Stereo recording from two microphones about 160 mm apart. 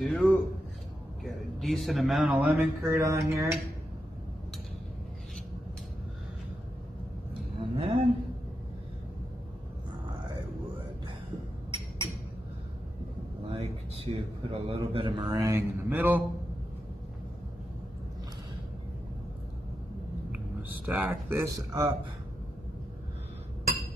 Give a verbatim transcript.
Two, got a decent amount of lemon curd on here. And then I would like to put a little bit of meringue in the middle. I'm gonna stack this up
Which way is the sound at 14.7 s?
35° right (ahead or behind).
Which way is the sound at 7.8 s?
35° right (ahead or behind).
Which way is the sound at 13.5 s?
35° right (ahead or behind).